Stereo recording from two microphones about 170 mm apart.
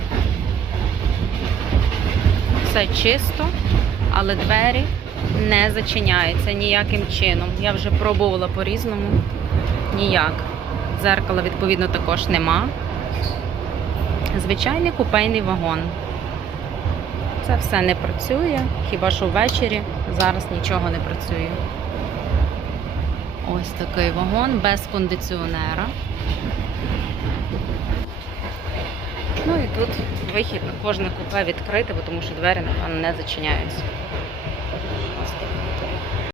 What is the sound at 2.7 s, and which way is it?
Speech, 10° right (ahead or behind).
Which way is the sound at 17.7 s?
5° right (ahead or behind).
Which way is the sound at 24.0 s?
30° right (ahead or behind).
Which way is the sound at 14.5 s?
5° right (ahead or behind).